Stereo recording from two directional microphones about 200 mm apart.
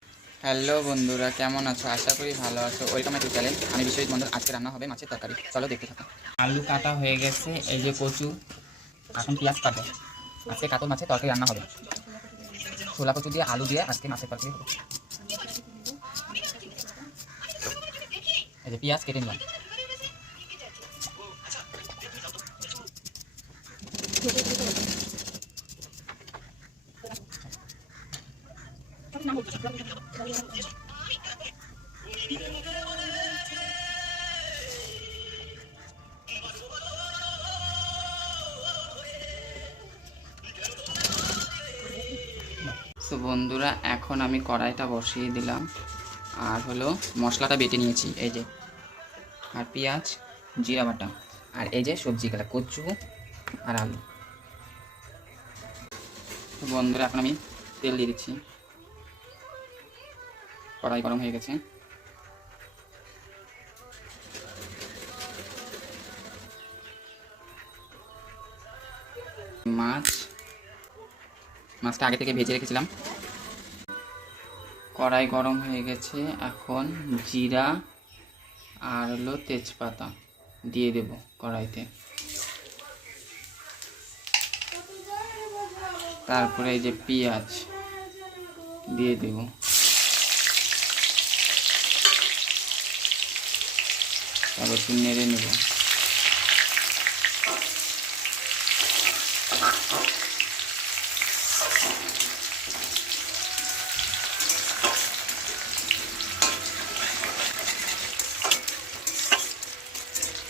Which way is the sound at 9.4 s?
25° left (ahead or behind).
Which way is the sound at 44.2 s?
5° right (ahead or behind).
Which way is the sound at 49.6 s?
5° right (ahead or behind).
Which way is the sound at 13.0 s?
15° left (ahead or behind).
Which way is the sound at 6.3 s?
35° left (ahead or behind).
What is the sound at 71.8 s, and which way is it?
Speech, centre (ahead or behind).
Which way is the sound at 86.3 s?
5° left (ahead or behind).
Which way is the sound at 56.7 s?
Centre (ahead or behind).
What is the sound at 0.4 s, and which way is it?
Speech, centre (ahead or behind).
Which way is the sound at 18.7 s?
25° left (ahead or behind).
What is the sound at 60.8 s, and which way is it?
Speech, 5° right (ahead or behind).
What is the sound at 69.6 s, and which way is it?
Speech, centre (ahead or behind).